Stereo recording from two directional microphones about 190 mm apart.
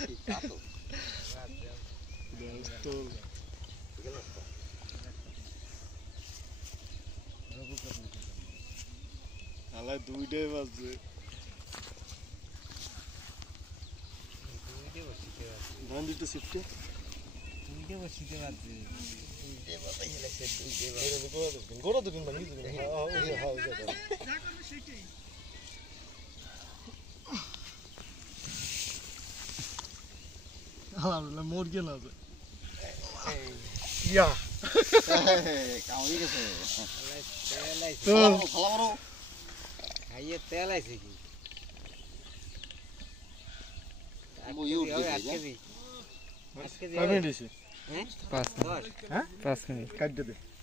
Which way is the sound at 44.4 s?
40° right (ahead or behind).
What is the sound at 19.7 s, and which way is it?
Speech, 55° right (ahead or behind).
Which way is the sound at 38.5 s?
30° right (ahead or behind).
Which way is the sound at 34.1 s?
5° right (ahead or behind).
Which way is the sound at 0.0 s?
70° right (ahead or behind).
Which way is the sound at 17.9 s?
35° right (ahead or behind).